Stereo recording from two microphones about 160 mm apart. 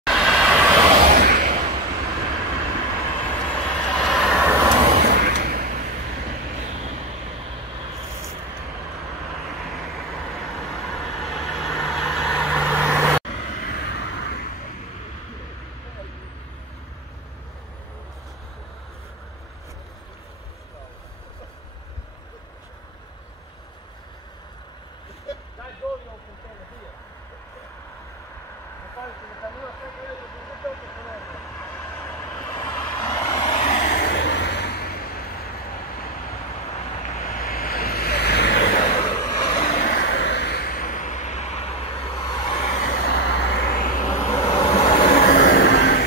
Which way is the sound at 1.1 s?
65° right (ahead or behind).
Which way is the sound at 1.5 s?
50° right (ahead or behind).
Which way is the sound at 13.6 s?
75° left (ahead or behind).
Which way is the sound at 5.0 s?
85° right.